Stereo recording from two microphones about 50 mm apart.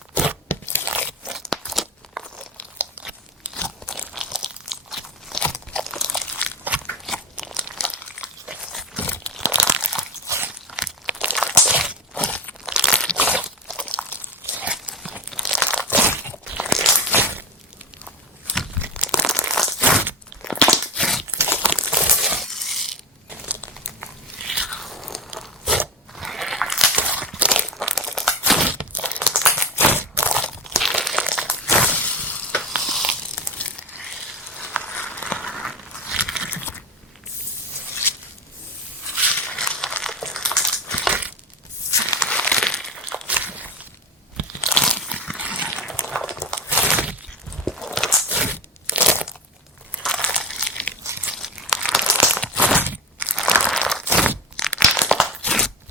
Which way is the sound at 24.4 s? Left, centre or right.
Centre.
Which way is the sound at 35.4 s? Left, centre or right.
Centre.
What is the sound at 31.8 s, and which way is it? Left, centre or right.
Shatter, left.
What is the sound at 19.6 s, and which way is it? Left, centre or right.
Crumpling, centre.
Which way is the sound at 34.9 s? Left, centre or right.
Left.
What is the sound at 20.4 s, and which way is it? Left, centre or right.
Crunch, centre.